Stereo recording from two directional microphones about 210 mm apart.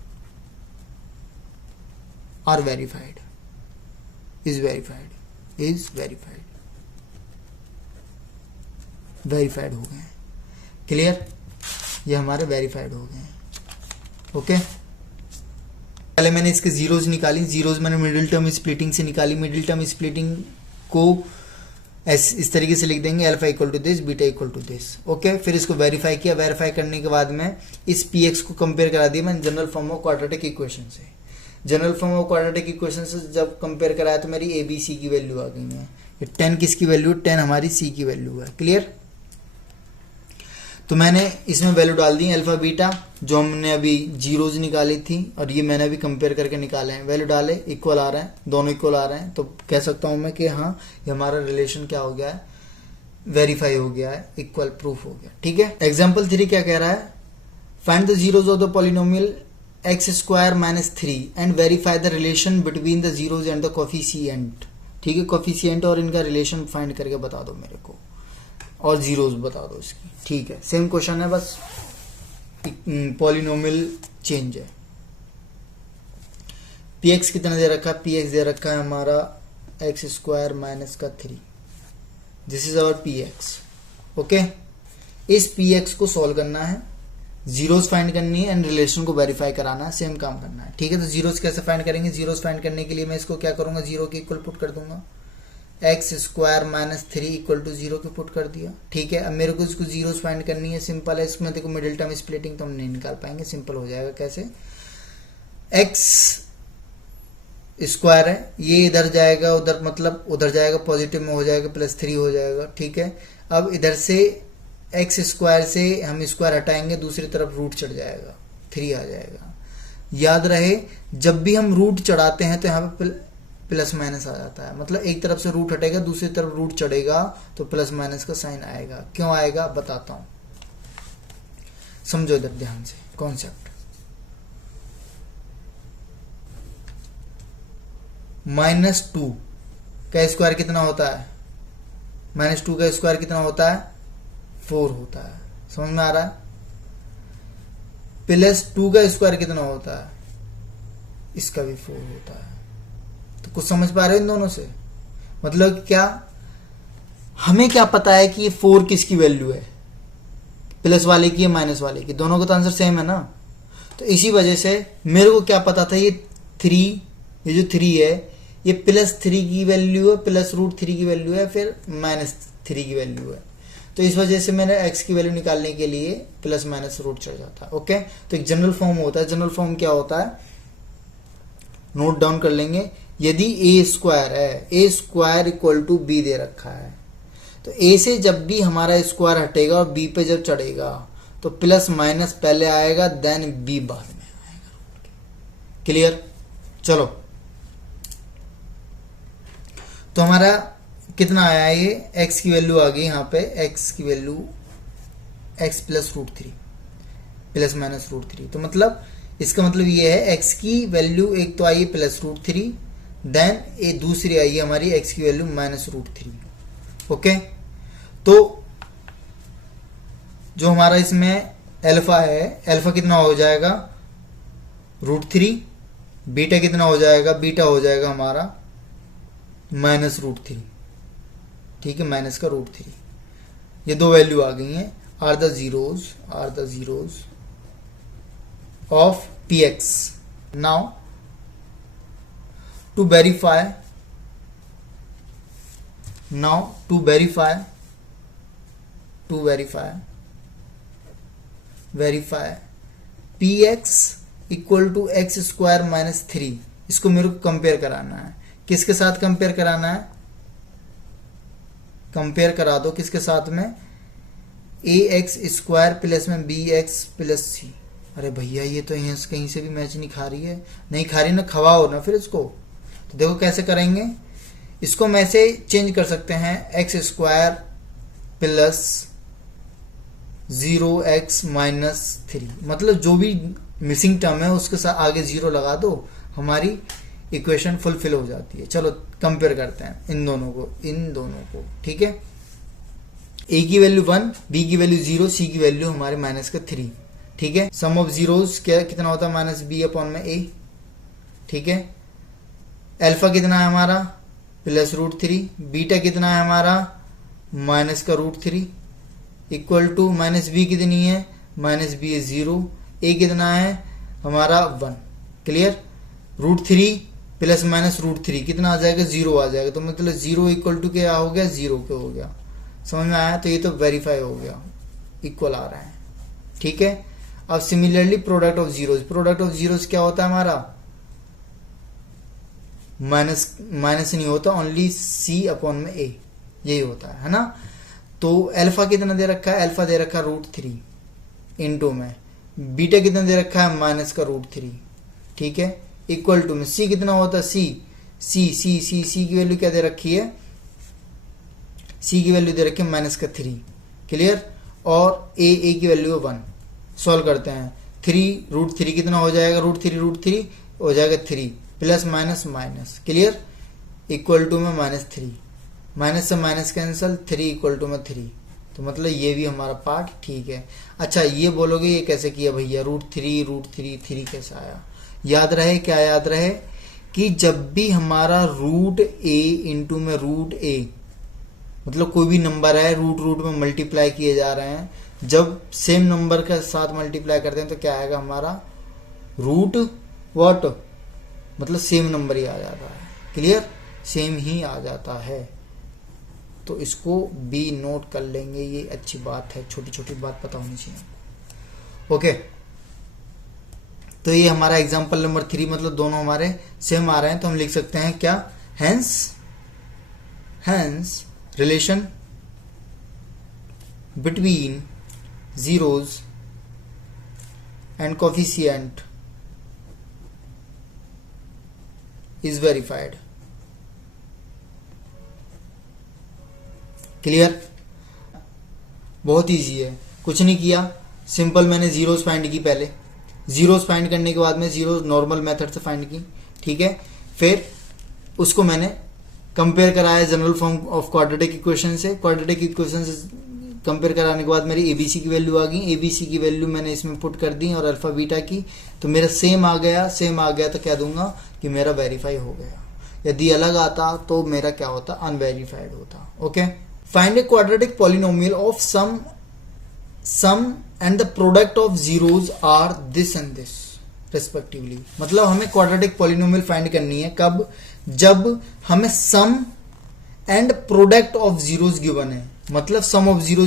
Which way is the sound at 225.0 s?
45° left (ahead or behind).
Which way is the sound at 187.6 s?
25° left (ahead or behind).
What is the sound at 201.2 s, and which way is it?
Speech, 50° left (ahead or behind).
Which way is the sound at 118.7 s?
45° left (ahead or behind).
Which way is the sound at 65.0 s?
25° left (ahead or behind).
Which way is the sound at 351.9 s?
40° left (ahead or behind).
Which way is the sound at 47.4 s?
40° left (ahead or behind).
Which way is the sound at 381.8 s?
35° left (ahead or behind).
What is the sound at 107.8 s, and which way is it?
Speech, 45° left (ahead or behind).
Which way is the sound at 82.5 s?
35° left (ahead or behind).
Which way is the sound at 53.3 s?
45° left (ahead or behind).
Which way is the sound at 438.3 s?
30° left (ahead or behind).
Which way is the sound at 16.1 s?
30° left (ahead or behind).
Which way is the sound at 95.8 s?
45° left (ahead or behind).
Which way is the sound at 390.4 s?
25° left (ahead or behind).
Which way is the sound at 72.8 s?
40° left (ahead or behind).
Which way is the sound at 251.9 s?
50° left (ahead or behind).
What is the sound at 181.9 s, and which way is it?
Speech, 30° left (ahead or behind).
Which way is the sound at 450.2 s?
30° left (ahead or behind).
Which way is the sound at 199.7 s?
50° left (ahead or behind).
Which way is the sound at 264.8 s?
50° left (ahead or behind).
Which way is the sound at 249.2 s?
50° left (ahead or behind).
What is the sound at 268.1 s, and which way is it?
Speech, 50° left (ahead or behind).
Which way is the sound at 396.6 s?
35° left (ahead or behind).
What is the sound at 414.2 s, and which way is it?
A man's voice, 40° left (ahead or behind).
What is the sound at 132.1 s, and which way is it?
Speech, 50° left (ahead or behind).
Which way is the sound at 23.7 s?
35° left (ahead or behind).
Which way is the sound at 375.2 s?
40° left (ahead or behind).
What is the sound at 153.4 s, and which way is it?
Speech, 45° left (ahead or behind).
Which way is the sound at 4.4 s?
45° left (ahead or behind).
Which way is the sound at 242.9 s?
50° left (ahead or behind).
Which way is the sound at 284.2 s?
45° left (ahead or behind).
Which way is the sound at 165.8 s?
30° left (ahead or behind).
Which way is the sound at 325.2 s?
40° left (ahead or behind).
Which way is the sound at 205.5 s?
50° left (ahead or behind).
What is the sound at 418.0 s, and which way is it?
A man's voice, 35° left (ahead or behind).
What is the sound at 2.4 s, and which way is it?
A man's voice, 50° left (ahead or behind).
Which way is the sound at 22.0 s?
35° left (ahead or behind).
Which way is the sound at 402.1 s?
45° left (ahead or behind).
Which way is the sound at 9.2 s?
45° left (ahead or behind).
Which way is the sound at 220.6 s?
50° left (ahead or behind).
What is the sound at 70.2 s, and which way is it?
Speech, 10° left (ahead or behind).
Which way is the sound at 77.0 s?
35° left (ahead or behind).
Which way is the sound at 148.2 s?
45° left (ahead or behind).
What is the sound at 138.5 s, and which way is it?
Speech, 45° left (ahead or behind).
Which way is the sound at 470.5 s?
45° left (ahead or behind).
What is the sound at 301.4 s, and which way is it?
Speech, 40° left (ahead or behind).